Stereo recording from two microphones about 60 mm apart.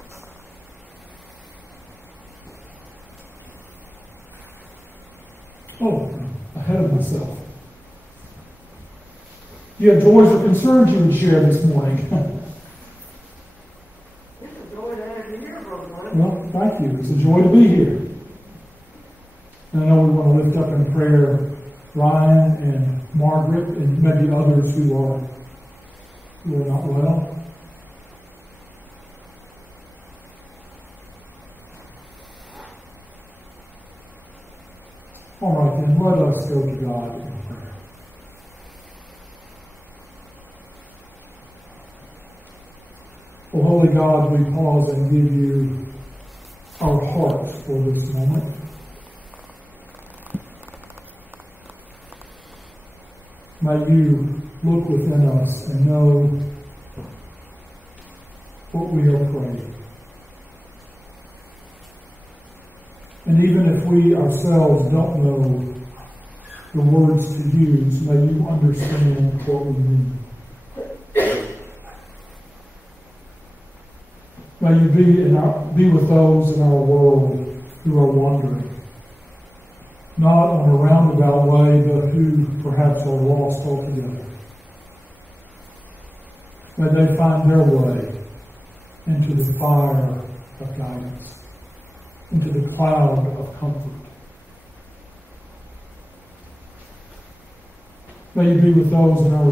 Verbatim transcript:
Oh, ahead of myself. You have joys or concerns you would share this morning? It's a joy to have you here, Brother Martin. Well, thank you. It's a joy to be here. And I know we want to lift up in prayer Ryan and Margaret and maybe others who are, who are not well. All right, then let us go to God in prayer. Oh, Holy God, we pause and give you our hearts for this moment. May you look within us and know what we are praying. And even if we ourselves don't know the words to use, may you understand what we mean. May you be, in our, be with those in our world who are wandering, not on a roundabout way, but who perhaps are lost altogether. May they find their way into the fire of guidance, into the cloud of comfort. May you be with those in our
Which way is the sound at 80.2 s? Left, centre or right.
Left.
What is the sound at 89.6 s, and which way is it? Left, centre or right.
A man's voice, left.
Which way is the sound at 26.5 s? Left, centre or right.
Left.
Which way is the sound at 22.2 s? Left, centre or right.
Right.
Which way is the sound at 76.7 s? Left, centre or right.
Centre.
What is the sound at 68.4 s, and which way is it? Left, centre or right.
A man's voice, left.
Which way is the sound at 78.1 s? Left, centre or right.
Left.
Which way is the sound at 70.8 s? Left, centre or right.
Left.